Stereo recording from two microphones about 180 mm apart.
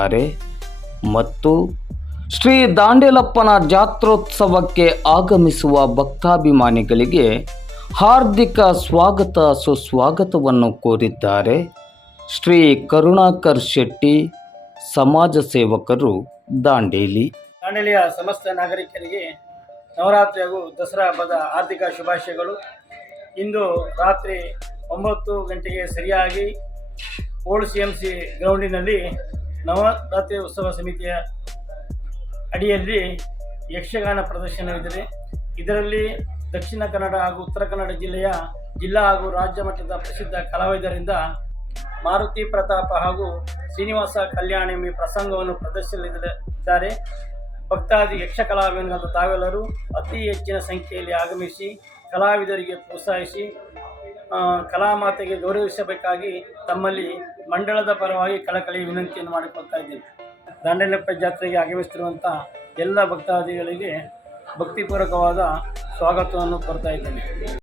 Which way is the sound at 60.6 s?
10° left (ahead or behind).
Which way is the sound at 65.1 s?
15° left (ahead or behind).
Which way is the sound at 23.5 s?
5° left (ahead or behind).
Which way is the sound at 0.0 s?
10° left (ahead or behind).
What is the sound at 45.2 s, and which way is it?
A man's voice, 5° left (ahead or behind).